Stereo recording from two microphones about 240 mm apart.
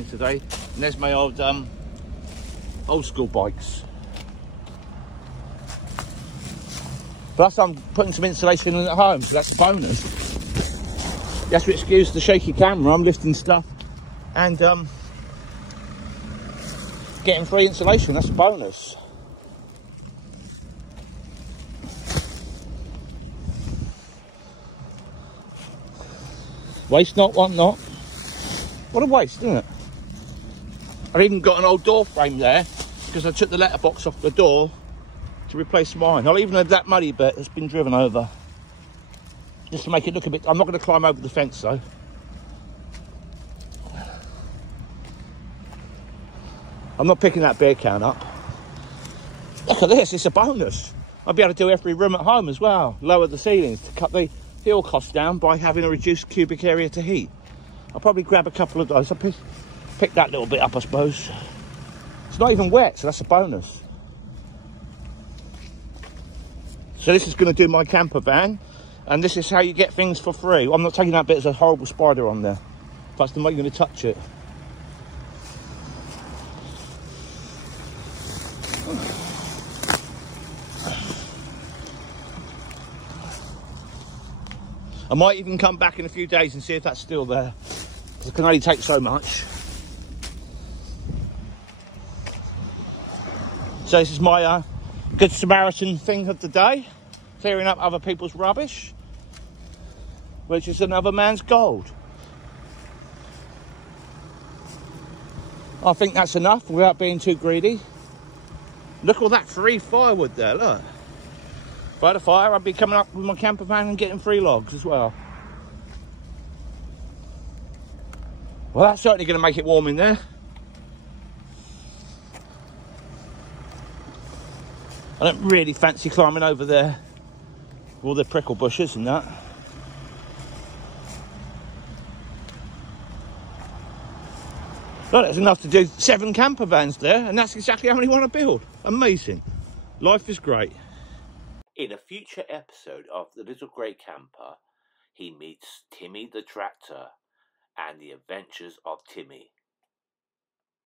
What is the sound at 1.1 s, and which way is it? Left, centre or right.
Speech, right.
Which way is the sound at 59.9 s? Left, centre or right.
Left.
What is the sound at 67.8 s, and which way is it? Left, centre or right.
Speech, right.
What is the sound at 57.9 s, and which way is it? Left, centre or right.
Speech, right.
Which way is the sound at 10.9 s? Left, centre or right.
Centre.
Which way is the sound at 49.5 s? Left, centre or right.
Left.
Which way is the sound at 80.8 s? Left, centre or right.
Centre.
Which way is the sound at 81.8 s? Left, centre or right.
Centre.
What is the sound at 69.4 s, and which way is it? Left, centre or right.
Speech, left.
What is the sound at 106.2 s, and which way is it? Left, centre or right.
Speech, left.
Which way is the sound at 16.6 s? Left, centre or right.
Centre.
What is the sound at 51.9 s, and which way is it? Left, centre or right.
A man's voice, left.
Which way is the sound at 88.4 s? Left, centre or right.
Centre.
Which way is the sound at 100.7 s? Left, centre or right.
Left.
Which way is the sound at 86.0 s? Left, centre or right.
Right.